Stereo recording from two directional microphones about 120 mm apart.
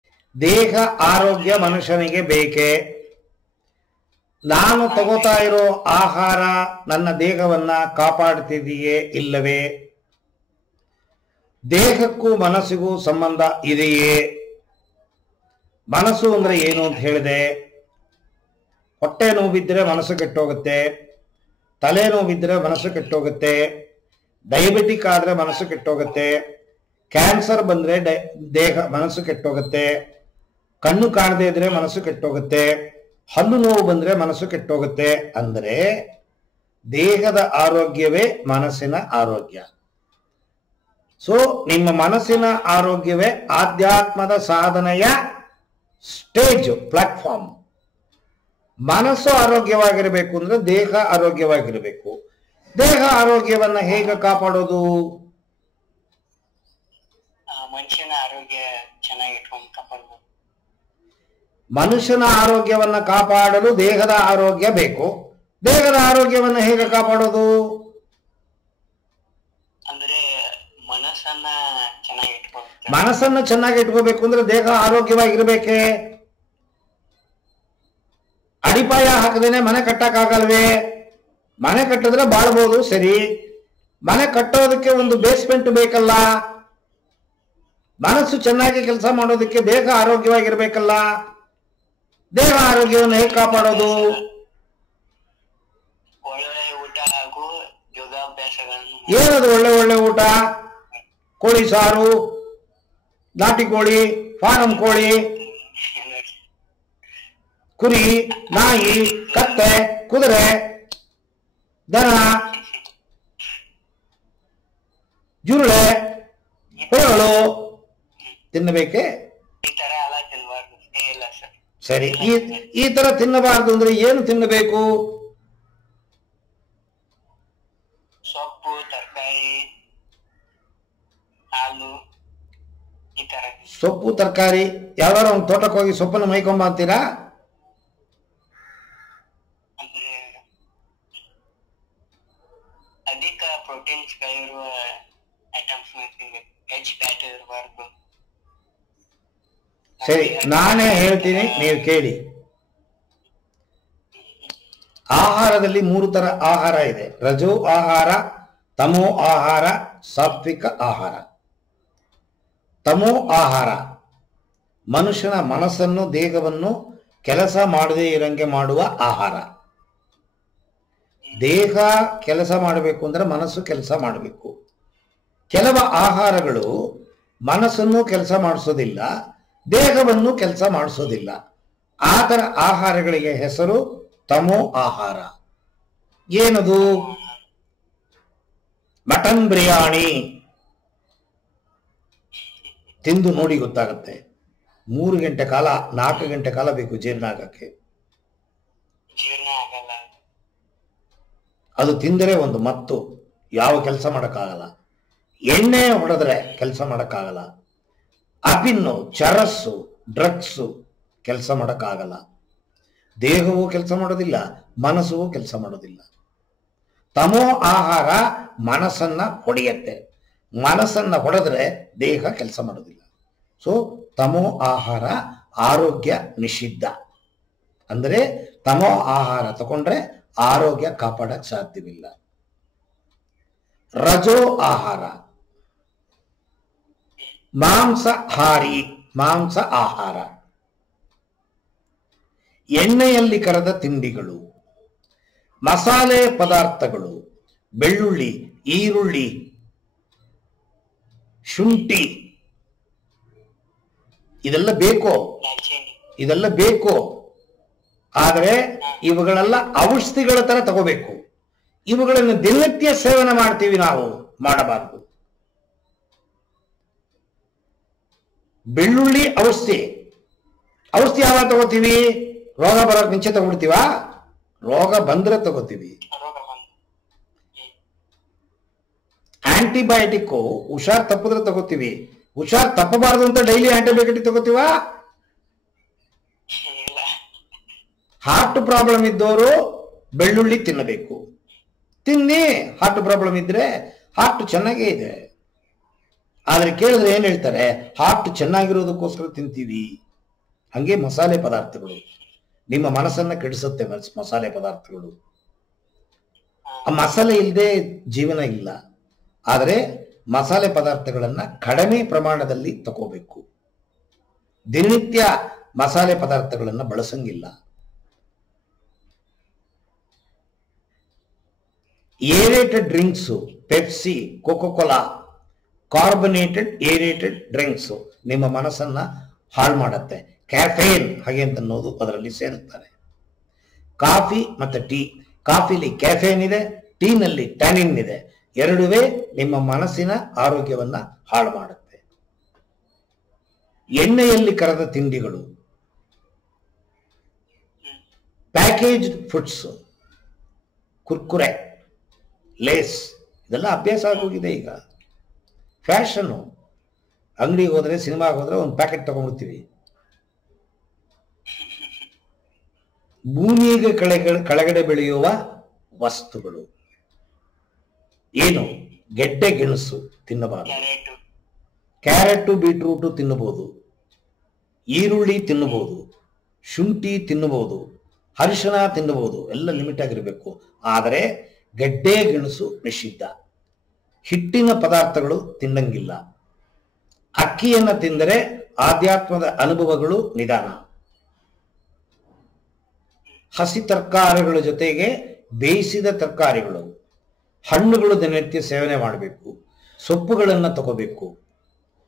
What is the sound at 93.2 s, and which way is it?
Speech, 30° left (ahead or behind).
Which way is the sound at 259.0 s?
Centre (ahead or behind).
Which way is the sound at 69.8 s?
30° left (ahead or behind).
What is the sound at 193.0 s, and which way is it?
A man's voice, centre (ahead or behind).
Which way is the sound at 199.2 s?
30° left (ahead or behind).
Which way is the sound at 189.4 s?
Centre (ahead or behind).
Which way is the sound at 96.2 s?
30° left (ahead or behind).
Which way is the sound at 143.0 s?
30° left (ahead or behind).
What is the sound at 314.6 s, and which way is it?
A man's voice, centre (ahead or behind).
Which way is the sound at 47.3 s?
Centre (ahead or behind).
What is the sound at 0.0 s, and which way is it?
Speech, centre (ahead or behind).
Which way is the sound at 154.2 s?
30° left (ahead or behind).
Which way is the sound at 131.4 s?
30° left (ahead or behind).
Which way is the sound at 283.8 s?
Centre (ahead or behind).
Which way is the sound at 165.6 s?
Centre (ahead or behind).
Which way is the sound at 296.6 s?
Centre (ahead or behind).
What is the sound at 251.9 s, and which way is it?
Mantra, centre (ahead or behind).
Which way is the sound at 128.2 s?
30° left (ahead or behind).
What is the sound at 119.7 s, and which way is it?
Telephone, 30° left (ahead or behind).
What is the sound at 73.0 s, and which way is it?
A man's voice, centre (ahead or behind).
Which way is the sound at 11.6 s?
Centre (ahead or behind).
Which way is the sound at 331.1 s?
Centre (ahead or behind).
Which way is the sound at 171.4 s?
Centre (ahead or behind).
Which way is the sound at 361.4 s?
30° left (ahead or behind).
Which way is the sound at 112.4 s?
25° left (ahead or behind).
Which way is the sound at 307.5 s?
Centre (ahead or behind).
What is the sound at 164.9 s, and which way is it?
A man's voice, centre (ahead or behind).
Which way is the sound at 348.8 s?
Centre (ahead or behind).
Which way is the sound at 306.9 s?
Centre (ahead or behind).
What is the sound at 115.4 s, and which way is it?
Speech, centre (ahead or behind).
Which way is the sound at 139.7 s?
30° left (ahead or behind).